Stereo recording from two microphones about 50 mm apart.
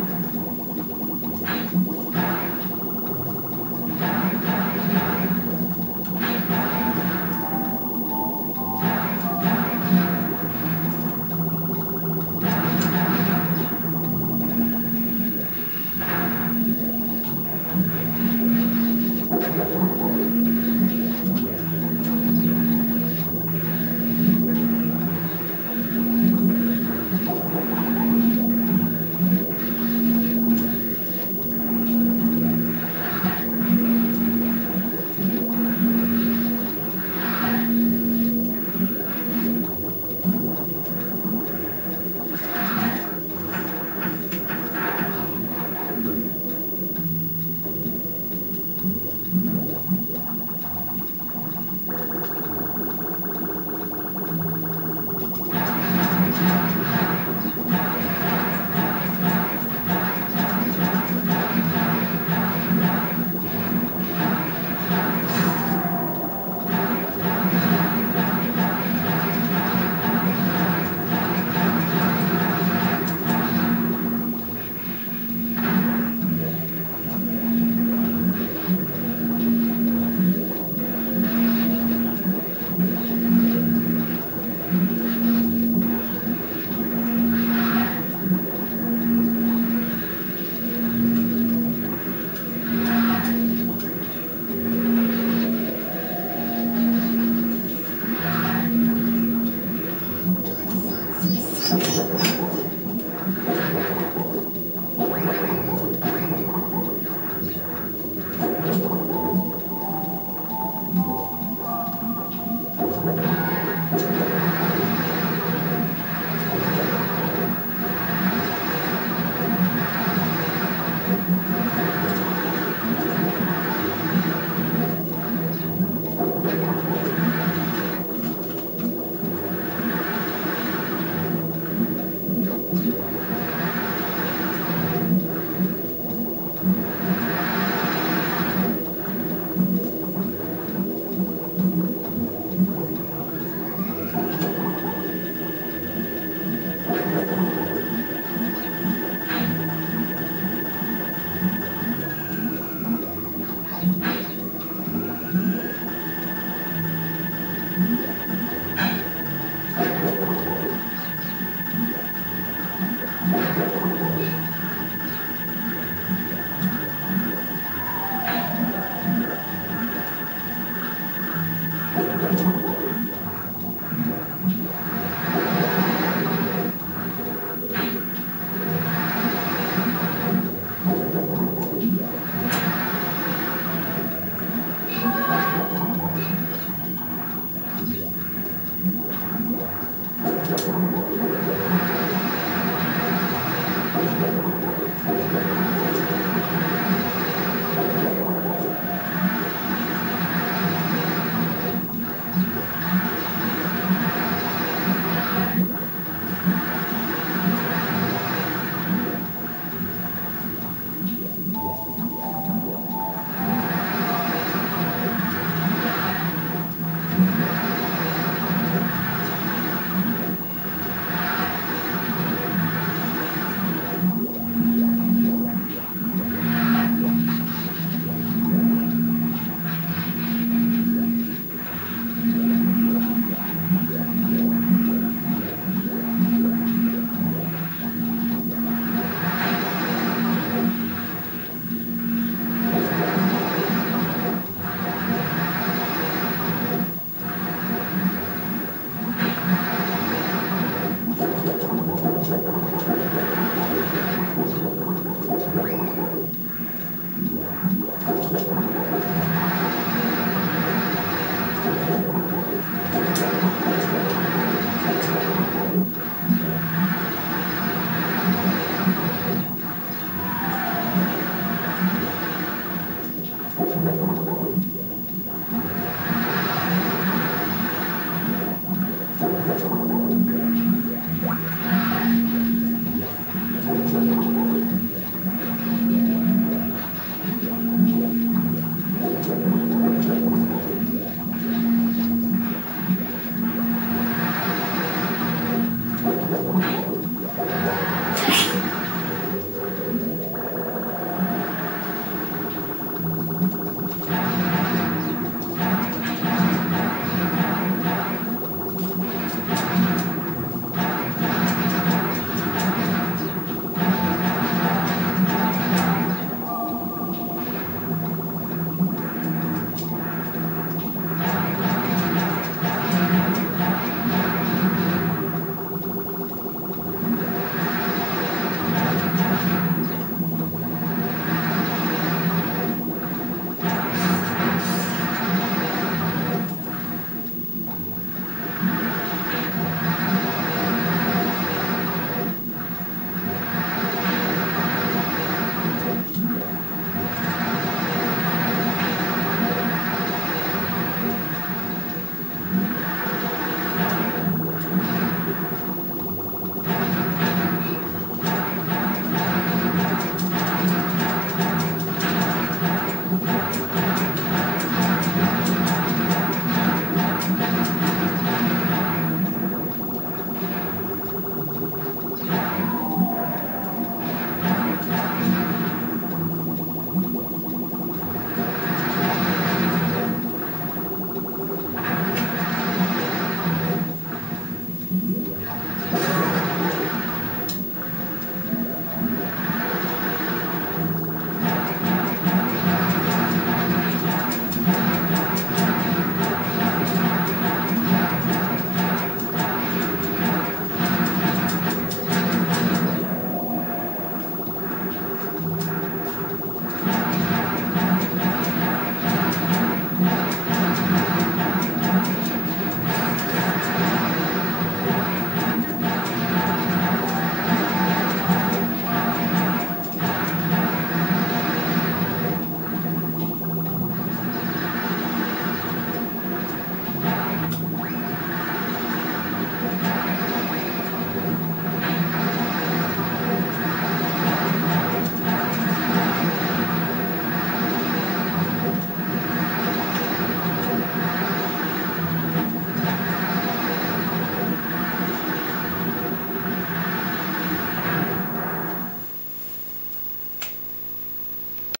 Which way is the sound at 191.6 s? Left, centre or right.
Centre.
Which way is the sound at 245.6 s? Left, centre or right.
Centre.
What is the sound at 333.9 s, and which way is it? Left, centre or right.
Music, centre.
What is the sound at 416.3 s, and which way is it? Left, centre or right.
Music, centre.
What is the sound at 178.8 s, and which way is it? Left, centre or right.
Music, centre.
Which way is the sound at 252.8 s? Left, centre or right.
Centre.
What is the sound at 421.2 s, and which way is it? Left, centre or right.
Vehicle, centre.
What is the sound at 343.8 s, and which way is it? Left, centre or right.
Music, centre.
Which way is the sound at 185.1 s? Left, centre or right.
Centre.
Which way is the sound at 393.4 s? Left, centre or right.
Centre.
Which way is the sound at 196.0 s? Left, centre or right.
Centre.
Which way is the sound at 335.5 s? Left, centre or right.
Centre.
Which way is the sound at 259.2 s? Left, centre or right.
Centre.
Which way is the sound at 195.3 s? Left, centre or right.
Centre.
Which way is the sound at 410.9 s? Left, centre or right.
Left.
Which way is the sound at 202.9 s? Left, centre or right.
Centre.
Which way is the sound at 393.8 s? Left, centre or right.
Left.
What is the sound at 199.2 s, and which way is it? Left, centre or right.
Vehicle, centre.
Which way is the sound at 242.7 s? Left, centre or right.
Centre.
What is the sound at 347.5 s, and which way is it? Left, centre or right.
Music, centre.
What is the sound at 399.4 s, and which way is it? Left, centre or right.
Music, centre.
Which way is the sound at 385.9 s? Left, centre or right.
Centre.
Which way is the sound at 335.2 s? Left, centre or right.
Centre.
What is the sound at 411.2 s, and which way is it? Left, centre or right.
Music, centre.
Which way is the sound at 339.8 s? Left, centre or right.
Centre.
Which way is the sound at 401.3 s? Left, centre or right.
Left.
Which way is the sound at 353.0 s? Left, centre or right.
Centre.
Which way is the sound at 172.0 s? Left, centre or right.
Centre.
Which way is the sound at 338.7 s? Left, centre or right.
Centre.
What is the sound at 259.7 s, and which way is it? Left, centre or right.
Music, centre.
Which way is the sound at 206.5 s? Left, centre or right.
Centre.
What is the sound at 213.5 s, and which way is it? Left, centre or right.
Music, centre.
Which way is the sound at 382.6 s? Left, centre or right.
Centre.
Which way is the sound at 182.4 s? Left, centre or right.
Centre.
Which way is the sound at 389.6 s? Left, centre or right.
Centre.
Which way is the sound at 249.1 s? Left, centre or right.
Centre.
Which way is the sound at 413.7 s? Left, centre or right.
Centre.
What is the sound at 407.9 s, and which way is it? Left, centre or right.
Music, centre.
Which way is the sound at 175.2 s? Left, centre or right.
Centre.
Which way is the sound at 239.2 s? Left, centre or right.
Centre.